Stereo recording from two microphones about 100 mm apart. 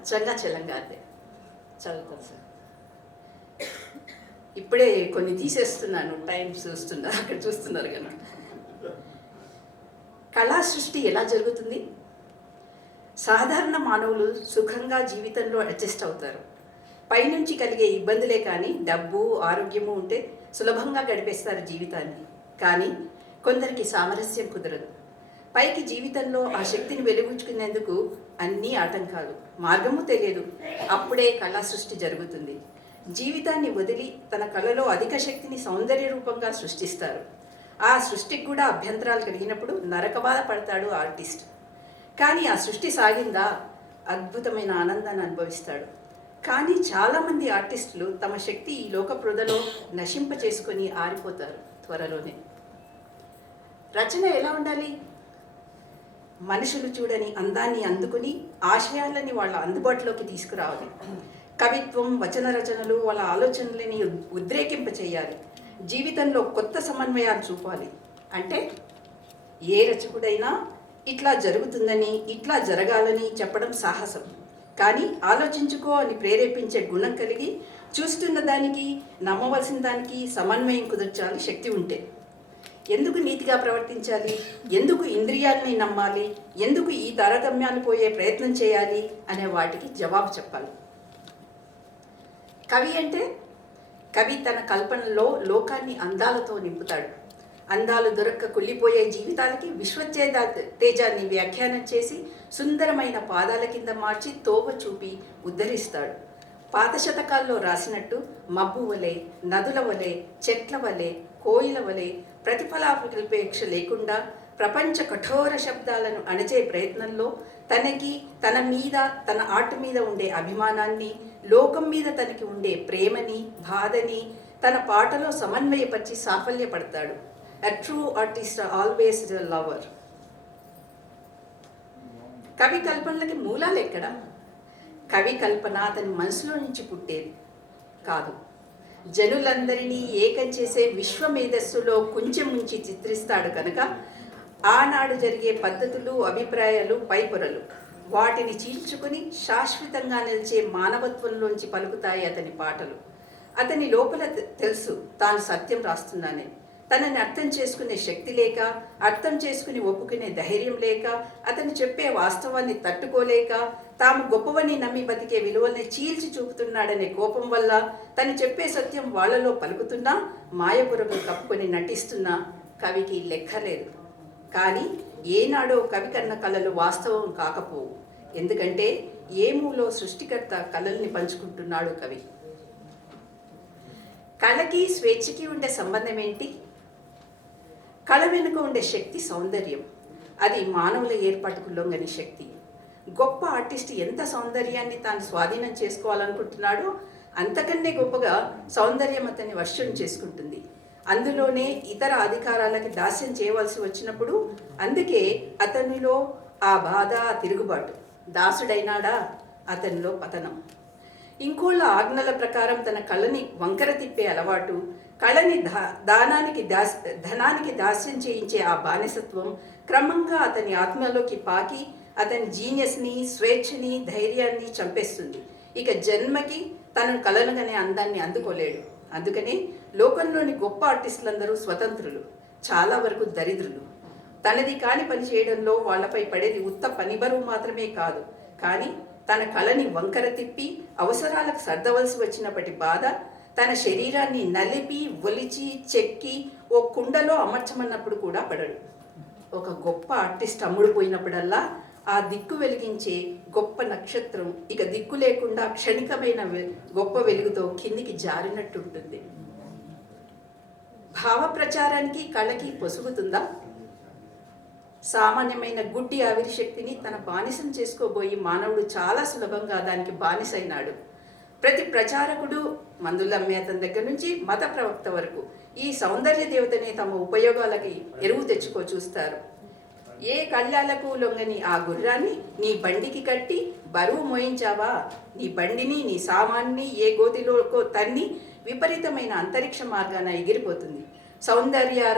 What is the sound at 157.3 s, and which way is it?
A woman's voice, 30° right (ahead or behind).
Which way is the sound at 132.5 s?
30° right (ahead or behind).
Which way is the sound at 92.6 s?
30° right (ahead or behind).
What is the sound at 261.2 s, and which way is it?
A woman's voice, 30° right (ahead or behind).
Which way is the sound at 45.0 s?
30° right (ahead or behind).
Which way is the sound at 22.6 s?
30° right (ahead or behind).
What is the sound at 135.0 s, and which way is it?
A woman's voice, 30° right (ahead or behind).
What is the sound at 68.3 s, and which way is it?
A woman's voice, 30° right (ahead or behind).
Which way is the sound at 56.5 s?
30° right (ahead or behind).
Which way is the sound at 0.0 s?
30° right (ahead or behind).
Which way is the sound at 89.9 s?
30° right (ahead or behind).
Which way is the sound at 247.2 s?
30° right (ahead or behind).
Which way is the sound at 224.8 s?
30° right (ahead or behind).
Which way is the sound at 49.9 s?
30° right (ahead or behind).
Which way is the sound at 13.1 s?
30° right (ahead or behind).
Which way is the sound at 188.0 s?
30° right (ahead or behind).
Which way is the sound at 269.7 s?
30° right (ahead or behind).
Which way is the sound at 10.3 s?
30° right (ahead or behind).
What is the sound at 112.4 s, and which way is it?
A woman's voice, 30° right (ahead or behind).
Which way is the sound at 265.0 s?
30° right (ahead or behind).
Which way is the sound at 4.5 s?
30° right (ahead or behind).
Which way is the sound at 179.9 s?
30° right (ahead or behind).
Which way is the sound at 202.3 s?
30° right (ahead or behind).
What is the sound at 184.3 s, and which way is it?
A woman's voice, 30° right (ahead or behind).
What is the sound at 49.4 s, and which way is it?
Speech, 50° right (ahead or behind).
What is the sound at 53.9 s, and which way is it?
A woman's voice, 30° right (ahead or behind).